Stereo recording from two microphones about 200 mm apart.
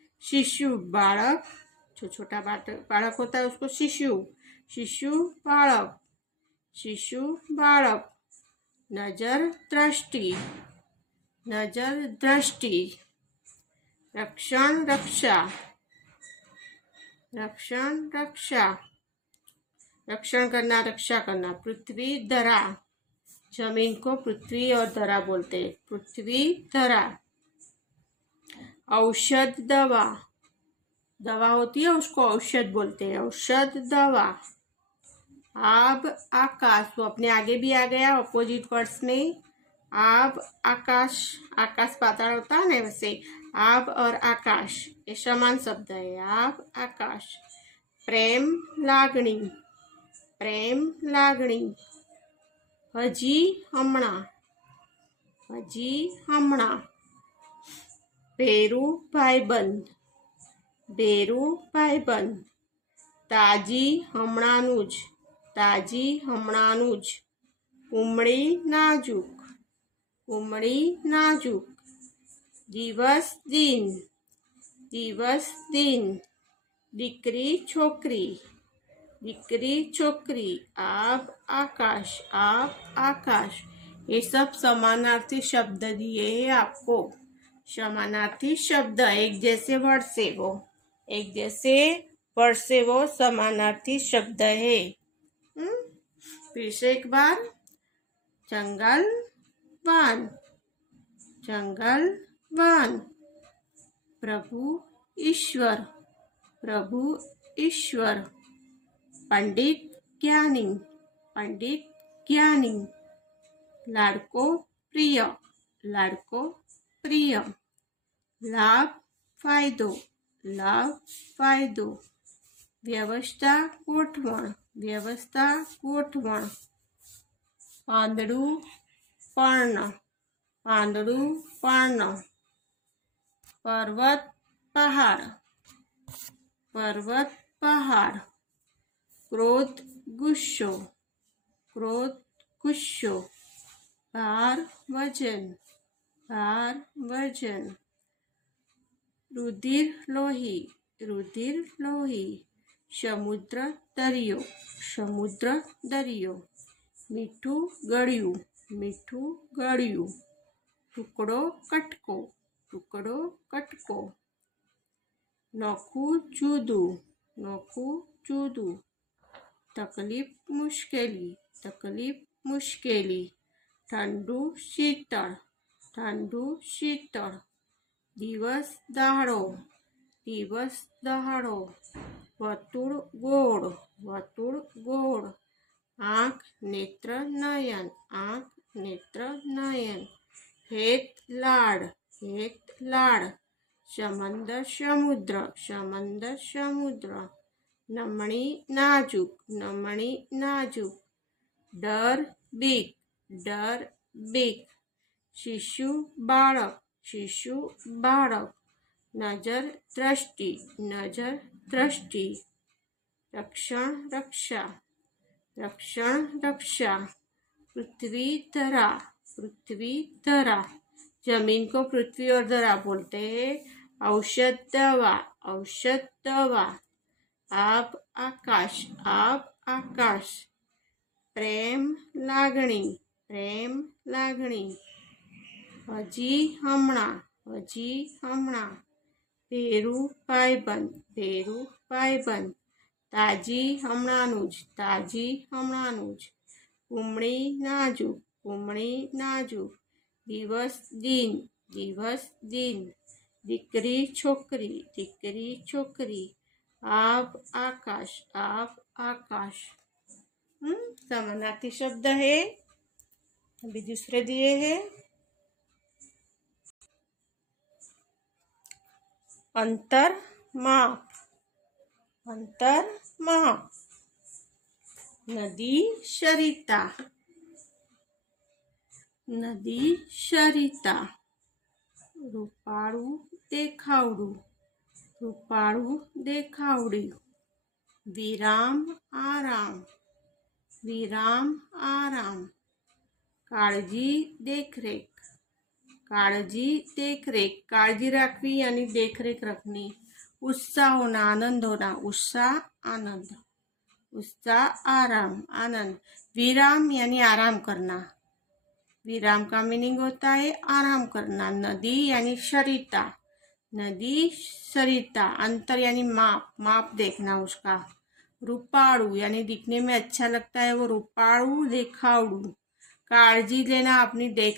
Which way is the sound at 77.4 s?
55° left (ahead or behind).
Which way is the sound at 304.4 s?
60° left (ahead or behind).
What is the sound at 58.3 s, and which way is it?
A woman's voice, 65° left (ahead or behind).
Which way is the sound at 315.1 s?
65° left (ahead or behind).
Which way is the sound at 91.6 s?
30° left (ahead or behind).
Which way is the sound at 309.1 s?
60° left (ahead or behind).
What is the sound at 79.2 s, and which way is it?
A woman's voice, 80° left.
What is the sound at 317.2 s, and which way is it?
A woman's voice, 80° left.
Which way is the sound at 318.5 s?
65° left (ahead or behind).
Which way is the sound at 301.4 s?
70° left (ahead or behind).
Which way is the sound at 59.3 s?
80° left.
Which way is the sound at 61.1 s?
75° left (ahead or behind).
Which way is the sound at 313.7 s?
55° left (ahead or behind).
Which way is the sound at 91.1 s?
30° left (ahead or behind).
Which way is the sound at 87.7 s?
65° left (ahead or behind).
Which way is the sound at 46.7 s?
65° left (ahead or behind).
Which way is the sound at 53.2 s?
70° left (ahead or behind).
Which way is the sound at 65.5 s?
65° left (ahead or behind).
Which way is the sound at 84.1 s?
60° left (ahead or behind).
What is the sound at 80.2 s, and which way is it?
A woman's voice, 70° left (ahead or behind).